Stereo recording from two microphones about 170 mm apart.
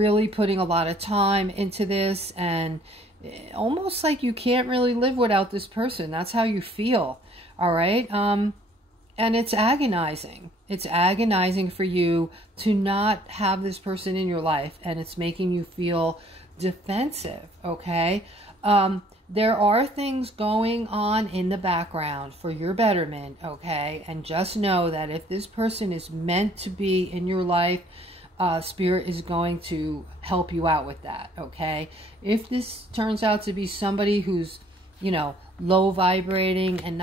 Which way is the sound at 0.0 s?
35° right (ahead or behind).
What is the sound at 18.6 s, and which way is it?
Speech, 35° right (ahead or behind).